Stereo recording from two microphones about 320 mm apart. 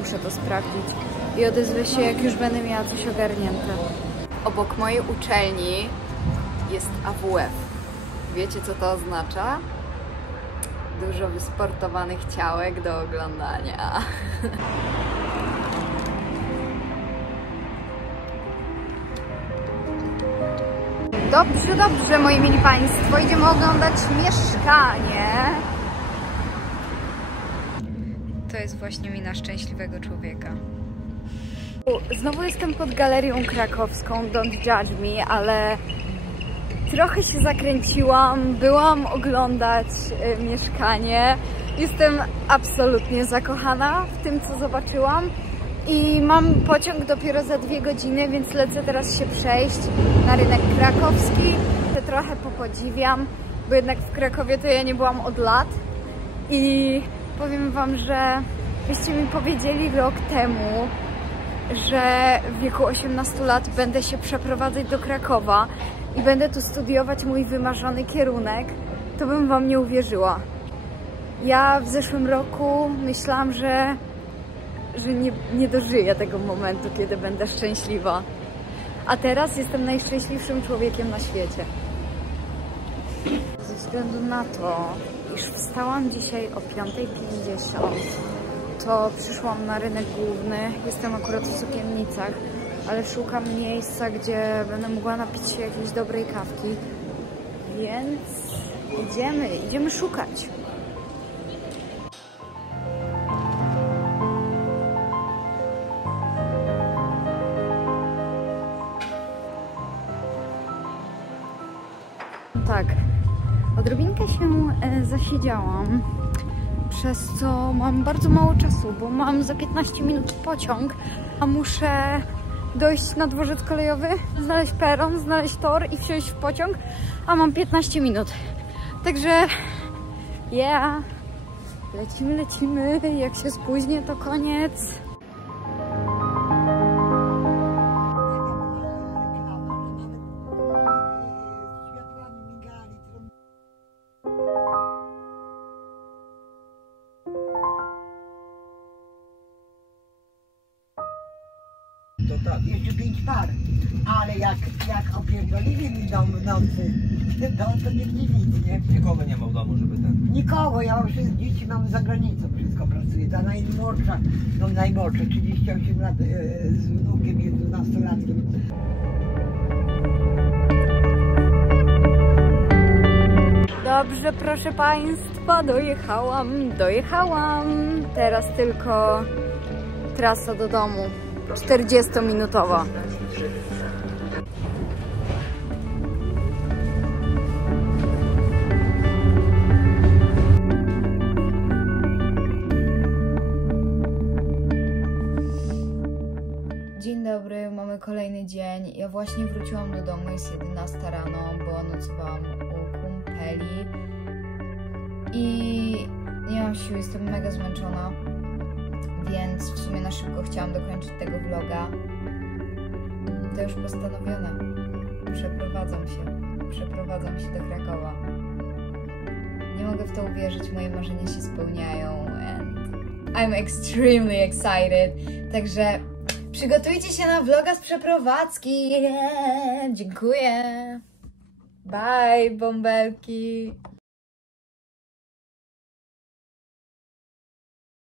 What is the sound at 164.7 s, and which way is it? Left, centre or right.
Speech, centre.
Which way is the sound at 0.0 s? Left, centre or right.
Centre.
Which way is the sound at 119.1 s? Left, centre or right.
Centre.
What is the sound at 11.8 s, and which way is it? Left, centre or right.
A woman's voice, centre.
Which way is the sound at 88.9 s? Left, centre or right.
Centre.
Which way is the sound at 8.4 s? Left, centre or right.
Centre.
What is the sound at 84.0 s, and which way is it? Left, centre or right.
A woman's voice, centre.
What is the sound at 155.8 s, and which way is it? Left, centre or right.
Speech, centre.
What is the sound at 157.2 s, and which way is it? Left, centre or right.
Speech, centre.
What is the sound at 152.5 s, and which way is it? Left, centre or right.
Speech, centre.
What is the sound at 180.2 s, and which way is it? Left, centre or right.
Speech, centre.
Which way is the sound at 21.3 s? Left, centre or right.
Centre.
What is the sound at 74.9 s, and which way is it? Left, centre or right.
A woman's voice, centre.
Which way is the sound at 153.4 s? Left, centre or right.
Centre.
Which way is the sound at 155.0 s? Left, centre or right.
Centre.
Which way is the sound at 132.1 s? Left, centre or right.
Centre.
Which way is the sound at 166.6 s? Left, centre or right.
Centre.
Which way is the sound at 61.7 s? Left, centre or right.
Centre.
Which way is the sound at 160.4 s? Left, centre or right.
Centre.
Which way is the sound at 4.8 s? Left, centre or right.
Centre.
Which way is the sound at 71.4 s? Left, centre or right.
Centre.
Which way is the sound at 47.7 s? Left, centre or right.
Centre.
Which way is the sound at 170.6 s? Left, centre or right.
Centre.